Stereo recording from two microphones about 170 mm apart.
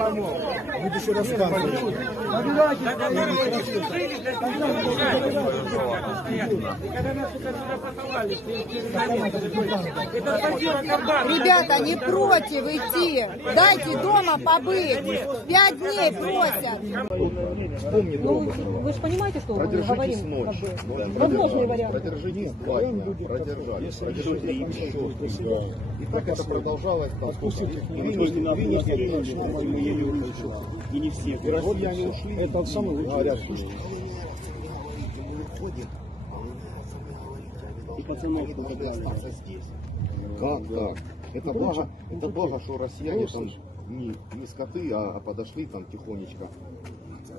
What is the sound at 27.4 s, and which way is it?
Speech, 35° right (ahead or behind).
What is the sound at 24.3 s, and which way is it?
Speech, 50° right (ahead or behind).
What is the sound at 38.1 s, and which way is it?
Speech, 45° right (ahead or behind).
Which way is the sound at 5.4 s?
15° left (ahead or behind).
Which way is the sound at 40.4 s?
60° right (ahead or behind).